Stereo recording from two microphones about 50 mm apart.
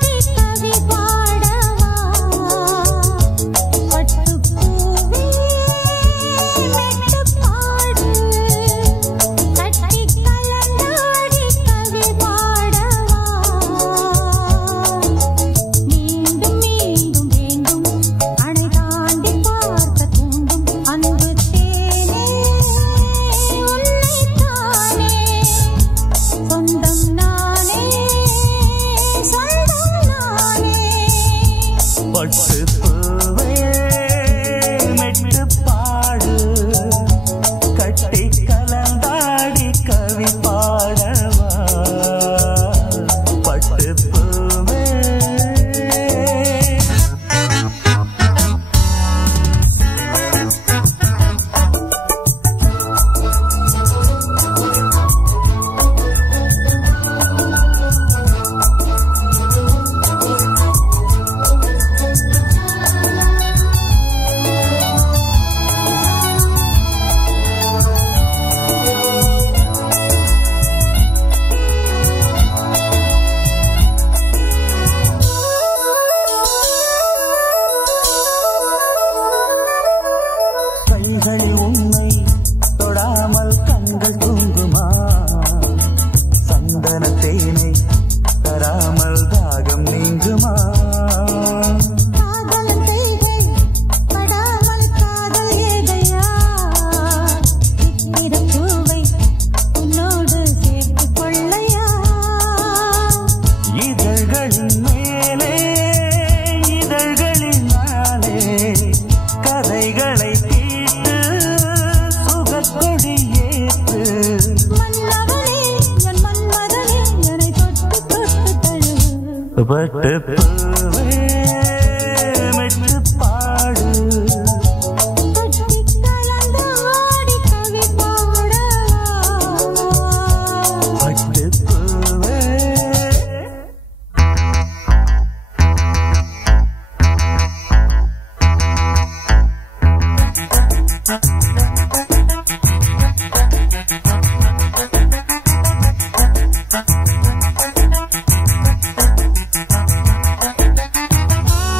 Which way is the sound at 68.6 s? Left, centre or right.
Left.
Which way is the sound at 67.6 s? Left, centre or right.
Left.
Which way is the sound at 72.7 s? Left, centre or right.
Left.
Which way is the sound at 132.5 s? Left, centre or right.
Left.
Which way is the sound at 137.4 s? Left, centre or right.
Left.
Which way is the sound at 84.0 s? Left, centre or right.
Left.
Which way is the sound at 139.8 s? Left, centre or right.
Left.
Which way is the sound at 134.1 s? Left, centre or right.
Centre.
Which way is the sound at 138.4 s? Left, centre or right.
Centre.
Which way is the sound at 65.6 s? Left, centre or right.
Left.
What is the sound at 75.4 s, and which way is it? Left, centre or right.
Music, left.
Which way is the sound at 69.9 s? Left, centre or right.
Left.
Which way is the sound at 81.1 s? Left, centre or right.
Left.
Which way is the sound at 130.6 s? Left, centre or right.
Centre.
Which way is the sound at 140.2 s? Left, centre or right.
Left.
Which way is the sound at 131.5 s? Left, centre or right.
Centre.